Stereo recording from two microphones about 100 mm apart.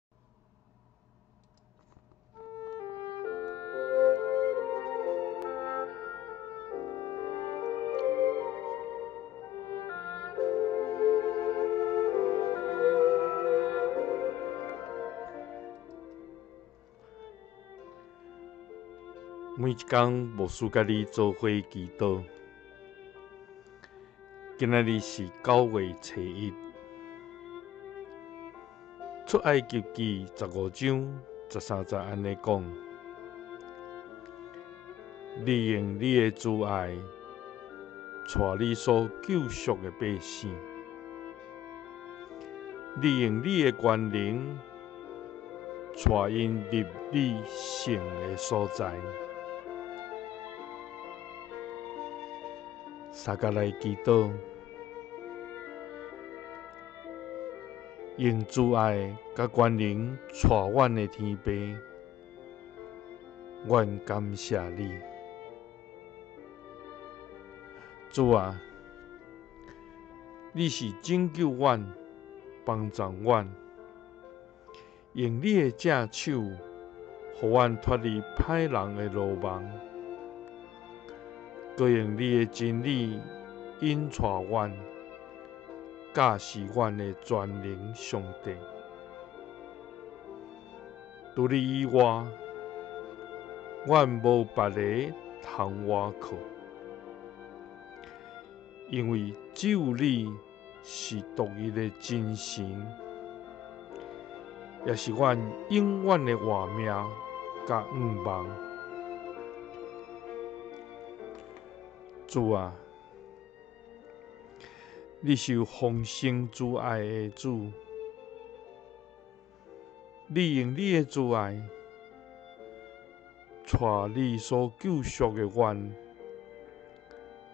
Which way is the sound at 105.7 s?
Centre (ahead or behind).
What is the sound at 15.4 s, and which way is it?
Music, 10° left (ahead or behind).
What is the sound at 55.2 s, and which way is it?
Music, 20° left (ahead or behind).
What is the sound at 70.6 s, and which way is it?
Speech, centre (ahead or behind).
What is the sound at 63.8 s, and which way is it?
Speech, centre (ahead or behind).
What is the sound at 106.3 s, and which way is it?
Speech, centre (ahead or behind).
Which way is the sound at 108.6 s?
15° left (ahead or behind).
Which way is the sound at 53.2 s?
5° left (ahead or behind).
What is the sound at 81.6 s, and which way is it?
Speech, centre (ahead or behind).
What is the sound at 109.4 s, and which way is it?
Music, 5° left (ahead or behind).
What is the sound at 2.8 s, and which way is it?
Music, 35° left (ahead or behind).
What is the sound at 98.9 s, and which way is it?
Speech, centre (ahead or behind).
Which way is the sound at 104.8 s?
Centre (ahead or behind).